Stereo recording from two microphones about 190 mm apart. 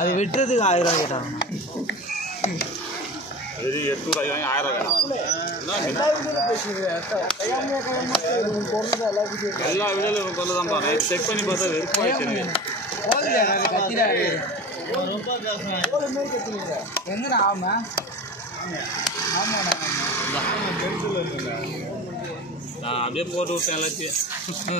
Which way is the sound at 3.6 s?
15° left (ahead or behind).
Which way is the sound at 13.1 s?
55° left (ahead or behind).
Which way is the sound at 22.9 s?
30° left (ahead or behind).